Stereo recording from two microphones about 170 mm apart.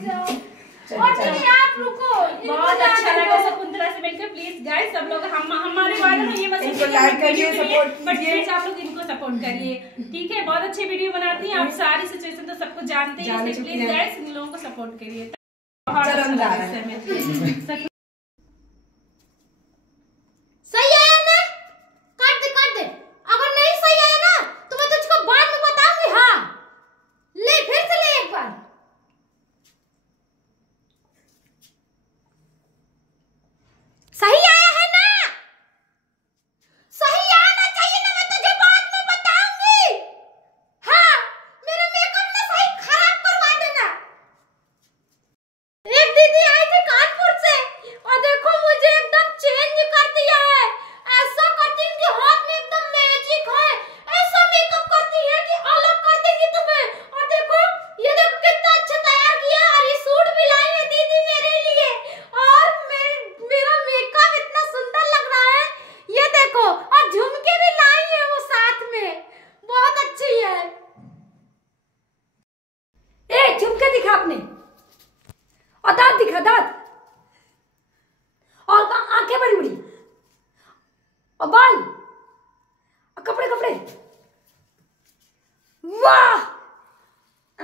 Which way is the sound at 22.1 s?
20° right (ahead or behind).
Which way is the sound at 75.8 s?
5° left (ahead or behind).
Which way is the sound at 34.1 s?
10° right (ahead or behind).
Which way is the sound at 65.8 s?
20° right (ahead or behind).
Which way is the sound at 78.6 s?
5° left (ahead or behind).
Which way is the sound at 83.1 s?
5° left (ahead or behind).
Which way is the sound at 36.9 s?
20° right (ahead or behind).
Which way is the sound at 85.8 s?
5° left (ahead or behind).